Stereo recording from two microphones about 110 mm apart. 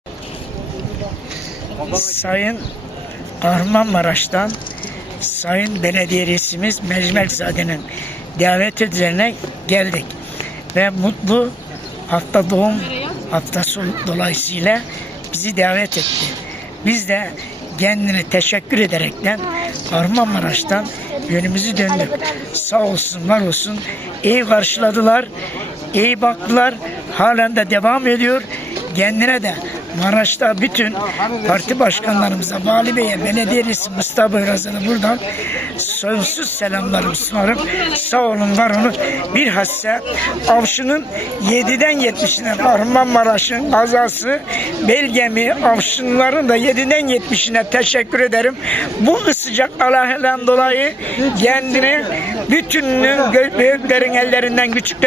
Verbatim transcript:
Sayın Kahramanmaraş'tan Sayın Belediye Reisimiz Mecmelzade'nin davet üzerine geldik. Ve mutlu hafta doğum haftası dolayısıyla bizi davet etti. Biz de kendine teşekkür ederekten Kahramanmaraş'tan yönümüzü döndük. Sağ olsun, var olsun. İyi karşıladılar, iyi baktılar. Halen de devam ediyor. Kendine de Maraş'ta bütün parti başkanlarımıza, Vali Bey'e, Belediye Reisi Mustafa Örazan'a buradan sonsuz selamlarımı sunarım. Sağ olun, var olun. Bilhassa Avşı'nın yediden yetmişine, Kahramanmaraş'ın kazası, Belgemi, Avşınların da yediden yetmişine teşekkür ederim. Bu sıcak Allah'tan dolayı kendini bütününün büyüklerin ellerinden, küçüklerin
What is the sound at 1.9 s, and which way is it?
Speech, 15° left (ahead or behind).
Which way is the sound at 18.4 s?
15° left (ahead or behind).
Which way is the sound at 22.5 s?
15° left (ahead or behind).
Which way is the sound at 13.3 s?
20° left (ahead or behind).